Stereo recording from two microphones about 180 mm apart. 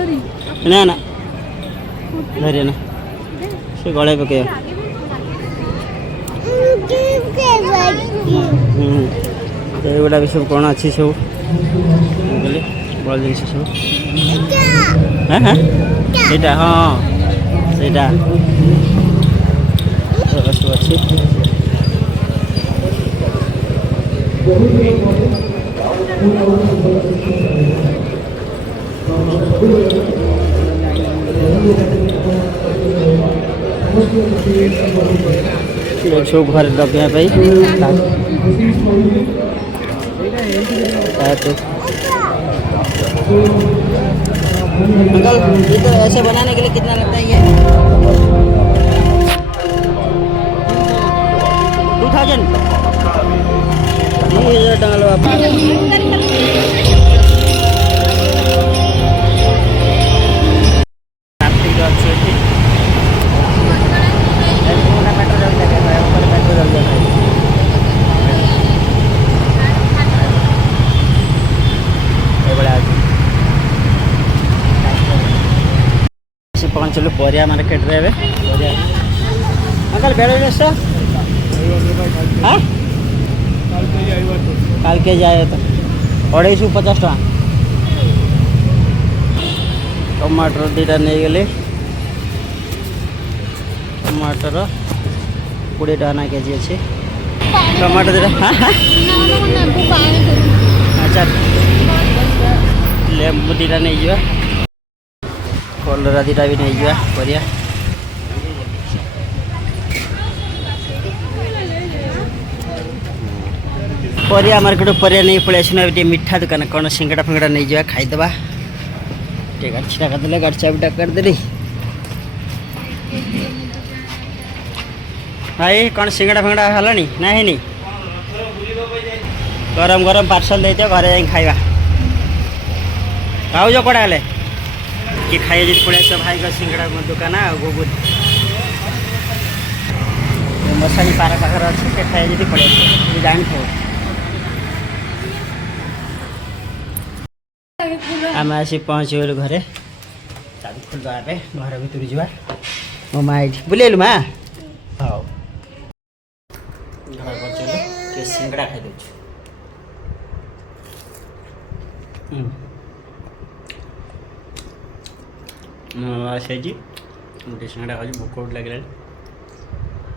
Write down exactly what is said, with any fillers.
ना ना धरिए ना से गले पके एगुड़ा भी सब कौन अच्छी सब बड़ जिन सब हाँ हाँ यहाँ हाँ से सब अच्छी सब घर लगे अंकल ये तो ऐसे बनाने के लिए कितना लगता है ये टू थाउजेंड टंगल पहुँचलु परिया मार्केट रे अंकल बेड़े व्यस्त हाँ काल के जाए तो अढ़ाई पचास टाँह टमाटर दुटा नहीं गली टमाटर कोड़े टाँह केजी अच्छे टमाटर दुटा हाँ हाँ अच्छा लेम्बू दुटा नहीं जा कलरा दुटा भी नहीं जा परिया परिया मार्केट परिया नहीं पलि आसना मीठा दुकान कौन सिंगड़ा फिंगड़ा नहीं जा खाईदे गाड़ी छिटा करदे गाड़ी चाबिटा करदेली भाई कौन सिंगड़ा फिंगड़ा है ना है गरम गरम पार्सल दे दियो घरे जाई खाइबा भाज कड़ा हेले कि खाई जी पड़े आस भाई सिंगड़ा दुकान गोगुर मशानी पार पाखे अच्छे खाई जी पड़े आस जानी थो आम आसी पहुँच गलु घरे चाबी खोलदे घर भर जा मो माँ ये बुलेलु माँ हाँ घर पहुँचलु के सिंगड़ा खाई दे आसी गोटे सिंगड़ा खाई भोक लगे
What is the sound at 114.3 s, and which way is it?
Speech, 10° left (ahead or behind).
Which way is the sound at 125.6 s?
10° left (ahead or behind).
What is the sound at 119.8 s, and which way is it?
Speech, 35° left (ahead or behind).